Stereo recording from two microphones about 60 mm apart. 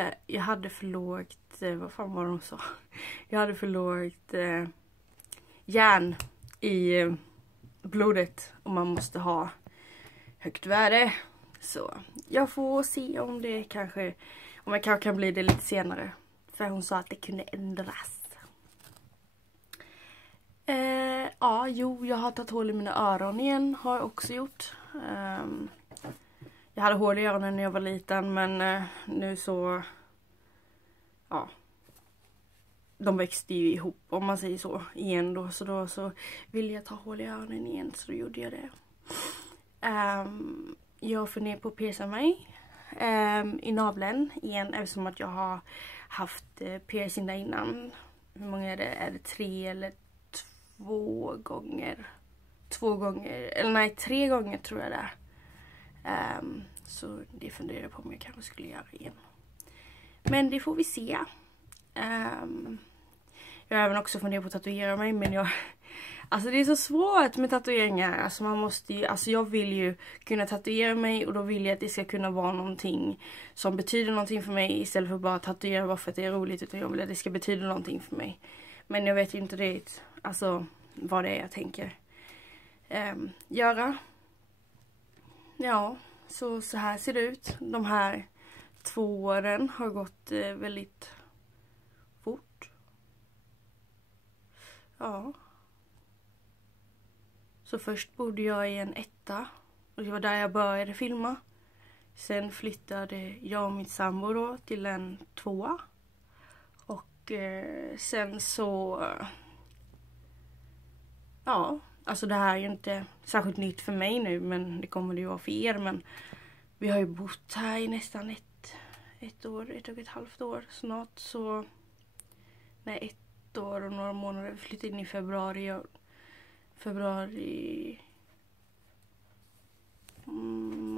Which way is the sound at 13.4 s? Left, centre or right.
Left.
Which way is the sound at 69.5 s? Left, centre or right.
Left.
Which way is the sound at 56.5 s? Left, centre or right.
Left.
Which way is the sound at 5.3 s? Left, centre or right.
Left.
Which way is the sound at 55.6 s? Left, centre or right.
Left.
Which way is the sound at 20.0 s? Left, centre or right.
Left.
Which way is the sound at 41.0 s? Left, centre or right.
Left.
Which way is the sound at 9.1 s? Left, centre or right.
Left.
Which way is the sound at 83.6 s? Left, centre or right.
Left.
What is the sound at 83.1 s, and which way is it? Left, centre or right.
Speech, left.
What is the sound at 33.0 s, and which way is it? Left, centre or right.
Speech, left.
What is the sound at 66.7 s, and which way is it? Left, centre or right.
Speech, left.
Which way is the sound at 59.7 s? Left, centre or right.
Left.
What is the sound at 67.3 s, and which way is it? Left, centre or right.
Speech, left.